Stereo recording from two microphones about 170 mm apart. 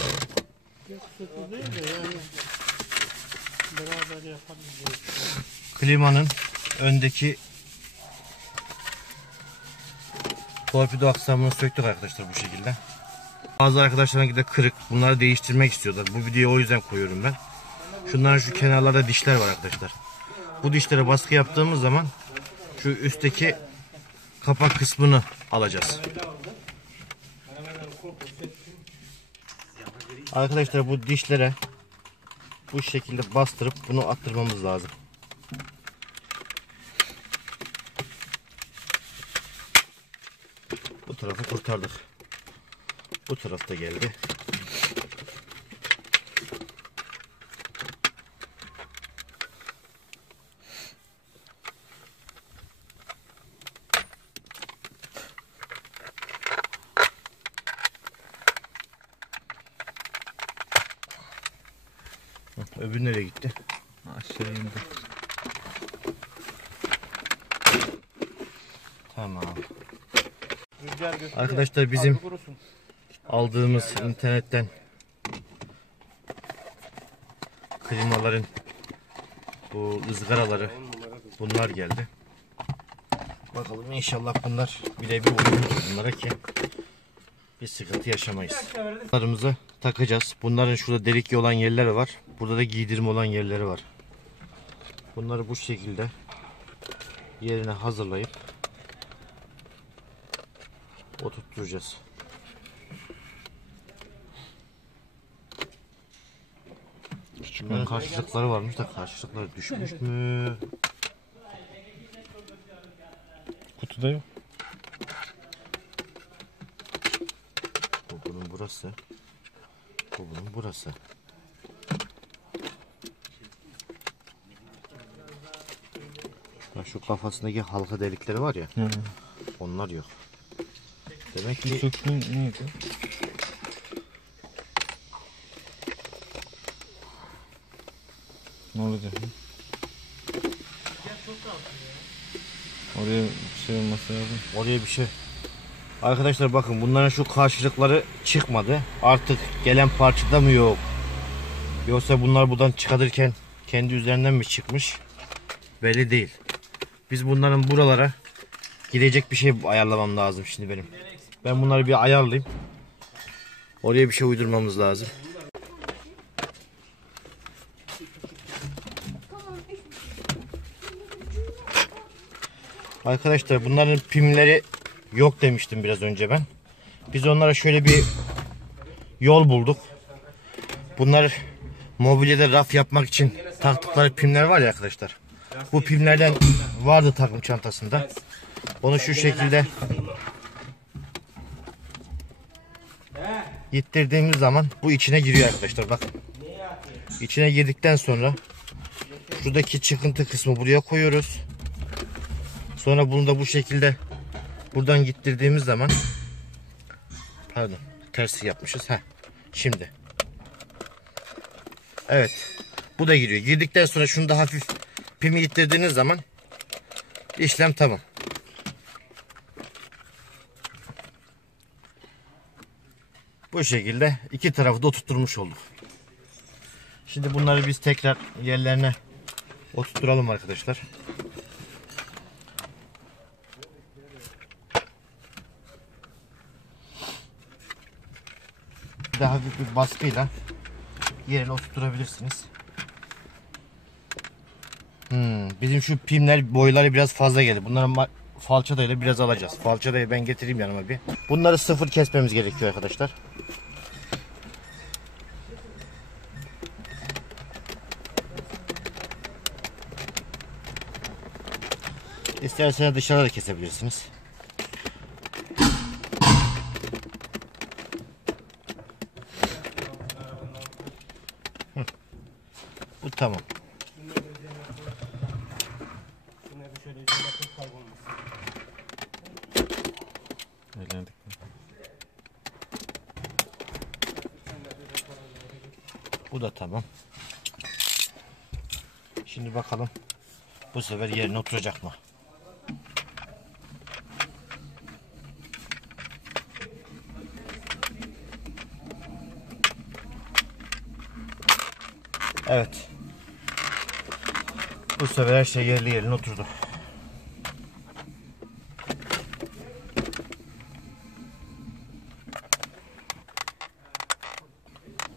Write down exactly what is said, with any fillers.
Kötü değil de yani beraber yaparız. Klimanın öndeki torpido aksamını söktük arkadaşlar bu şekilde. Bazı arkadaşlarınki de kırık. Bunları değiştirmek istiyorlar. Bu videoyu o yüzden koyuyorum ben. Şunların şu kenarlarda dişler var arkadaşlar. Bu dişlere baskı yaptığımız zaman şu üstteki kapak kısmını alacağız. Arkadaşlar bu dişlere bu şekilde bastırıp bunu attırmamız lazım. Bu tarafı kurtardık. Bu tarafta geldi. Öbür nereye gitti? Aşağı indi. Tamam. Arkadaşlar bizim aldığımız internetten klimaların bu ızgaraları bunlar geldi. Bakalım inşallah bunlar birebir uyumludur bunlara ki bir sıkıntı yaşamayız. Bunlarımızı takacağız. Bunların şurada delikli olan yerleri var. Burada da giydirme olan yerleri var. Bunları bu şekilde yerine hazırlayıp oturtturacağız. Şunların karşılıkları varmış da karşılıkları düşmüş mü? Kutuda yok. Bu bunun burası. Bu bunun burası. Şu kafasındaki halka delikleri var ya. Hı. Onlar yok. Demek ki sökme neydi? Ne olacak? Oraya bir şey olması lazım. Oraya bir şey. Arkadaşlar bakın bunların şu karşılıkları çıkmadı. Artık gelen parçada mı yok? Yoksa bunlar buradan çıkarırken kendi üzerinden mi çıkmış? Belli değil. Biz bunların buralara gidecek bir şey ayarlamam lazım şimdi benim. Ben bunları bir ayarlayayım. Oraya bir şey uydurmamız lazım. Arkadaşlar bunların pimleri yok demiştim biraz önce ben. Biz onlara şöyle bir yol bulduk. Bunlar mobilyada raf yapmak için taktıkları pimler var ya arkadaşlar. Bu pimlerden vardı takım çantasında. Onu şu şekilde ittirdiğimiz zaman bu içine giriyor arkadaşlar. Bakın. İçine girdikten sonra şuradaki çıkıntı kısmı buraya koyuyoruz. Sonra bunu da bu şekilde buradan gittirdiğimiz zaman, pardon tersi yapmışız. Heh, şimdi. Evet. Bu da giriyor. Girdikten sonra şunu da hafif pimi ittirdiğiniz zaman işlem tamam. Bu şekilde iki tarafı da oturtmuş olduk. Şimdi bunları biz tekrar yerlerine oturtturalım arkadaşlar. Bir de hafif bir baskıyla yerine oturtturabilirsiniz. Hmm, bizim şu pimler boyları biraz fazla geldi. Bunları falçatayla biraz alacağız. Falçatayı ben getireyim yanıma bir. Bunları sıfır kesmemiz gerekiyor arkadaşlar. İsterseniz dışarıda da kesebilirsiniz. Hı. Bu tamam. Bu da tamam. Şimdi bakalım bu sefer yerine oturacak mı? Evet. Bu sefer her şey yerli yerine oturdu.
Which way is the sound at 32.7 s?
45° left (ahead or behind).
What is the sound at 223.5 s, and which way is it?
Speech, 60° left (ahead or behind).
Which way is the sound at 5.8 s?
55° left (ahead or behind).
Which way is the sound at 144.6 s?
25° left (ahead or behind).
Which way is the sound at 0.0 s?
25° left (ahead or behind).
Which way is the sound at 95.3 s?
35° left (ahead or behind).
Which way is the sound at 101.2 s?
35° left (ahead or behind).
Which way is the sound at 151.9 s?
30° left (ahead or behind).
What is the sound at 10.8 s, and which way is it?
A man's voice, 65° left (ahead or behind).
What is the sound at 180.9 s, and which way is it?
A man's voice, 55° left (ahead or behind).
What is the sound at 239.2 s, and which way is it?
Speech, 30° left (ahead or behind).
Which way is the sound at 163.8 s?
65° left (ahead or behind).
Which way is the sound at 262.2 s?
40° left (ahead or behind).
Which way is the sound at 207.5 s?
65° left (ahead or behind).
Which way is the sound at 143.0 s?
20° right (ahead or behind).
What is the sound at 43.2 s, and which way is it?
Speech, 35° left (ahead or behind).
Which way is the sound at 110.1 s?
35° left (ahead or behind).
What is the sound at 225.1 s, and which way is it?
Speech, 60° left (ahead or behind).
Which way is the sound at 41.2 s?
40° left (ahead or behind).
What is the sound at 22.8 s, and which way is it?
Speech, 75° left (ahead or behind).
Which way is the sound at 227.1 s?
45° left (ahead or behind).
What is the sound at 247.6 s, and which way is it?
Speech, 30° left (ahead or behind).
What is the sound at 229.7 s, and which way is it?
Speech, 65° left (ahead or behind).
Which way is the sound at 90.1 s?
45° left (ahead or behind).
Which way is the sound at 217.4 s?
75° left (ahead or behind).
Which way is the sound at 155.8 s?
80° left.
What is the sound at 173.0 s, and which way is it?
Speech, 50° left (ahead or behind).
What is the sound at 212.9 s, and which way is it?
Speech, 70° left (ahead or behind).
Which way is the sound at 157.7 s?
75° left (ahead or behind).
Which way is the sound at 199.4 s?
55° left (ahead or behind).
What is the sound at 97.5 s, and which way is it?
Speech, 35° left (ahead or behind).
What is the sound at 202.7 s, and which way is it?
Speech, 50° left (ahead or behind).